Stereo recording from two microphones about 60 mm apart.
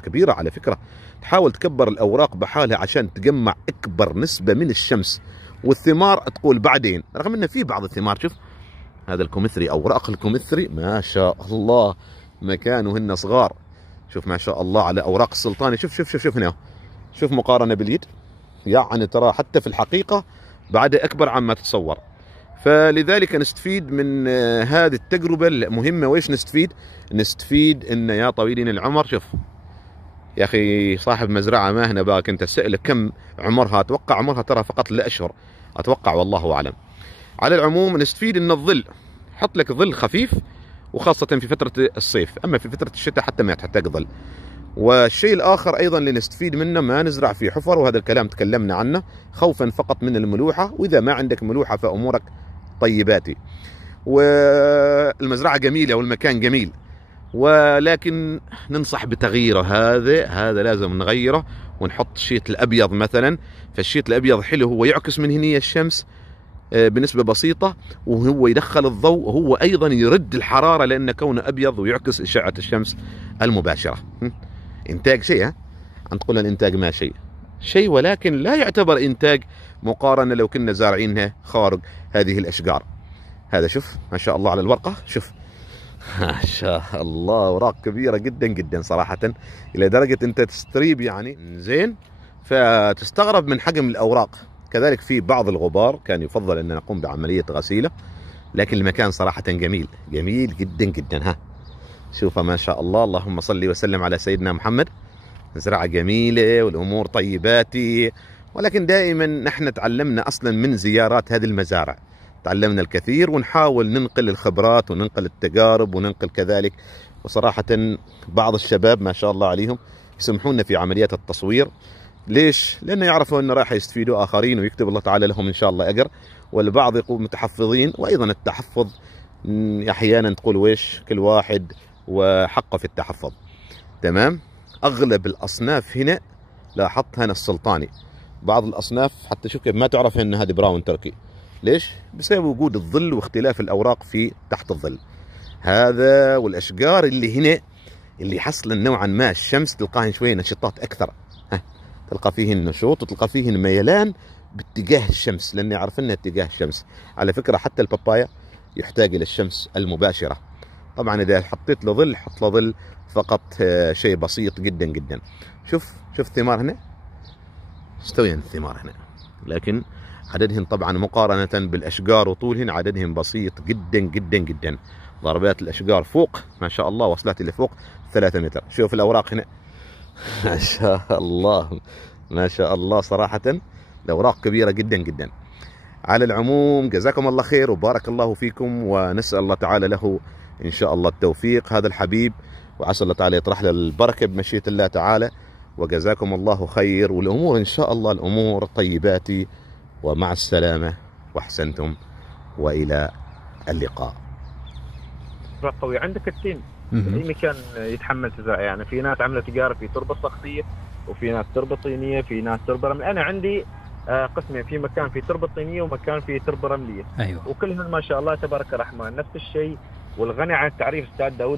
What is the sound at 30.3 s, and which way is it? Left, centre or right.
Speech, left.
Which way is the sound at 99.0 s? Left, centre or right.
Left.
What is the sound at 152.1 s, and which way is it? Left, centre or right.
Speech, left.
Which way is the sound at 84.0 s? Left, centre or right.
Left.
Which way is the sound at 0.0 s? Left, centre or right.
Left.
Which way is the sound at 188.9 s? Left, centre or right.
Left.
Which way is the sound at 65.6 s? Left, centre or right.
Left.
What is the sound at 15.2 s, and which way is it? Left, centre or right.
Speech, left.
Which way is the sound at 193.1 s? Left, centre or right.
Left.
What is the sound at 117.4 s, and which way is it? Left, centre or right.
Speech, left.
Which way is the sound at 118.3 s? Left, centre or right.
Left.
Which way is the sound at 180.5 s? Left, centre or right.
Left.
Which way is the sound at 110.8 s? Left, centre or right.
Left.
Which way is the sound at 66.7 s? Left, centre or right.
Left.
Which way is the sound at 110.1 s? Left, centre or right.
Left.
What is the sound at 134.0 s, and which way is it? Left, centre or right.
Speech, left.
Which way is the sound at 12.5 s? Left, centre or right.
Left.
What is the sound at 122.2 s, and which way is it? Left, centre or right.
Speech, left.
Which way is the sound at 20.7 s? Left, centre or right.
Left.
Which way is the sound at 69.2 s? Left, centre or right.
Left.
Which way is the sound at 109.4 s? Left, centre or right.
Left.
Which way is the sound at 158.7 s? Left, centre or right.
Left.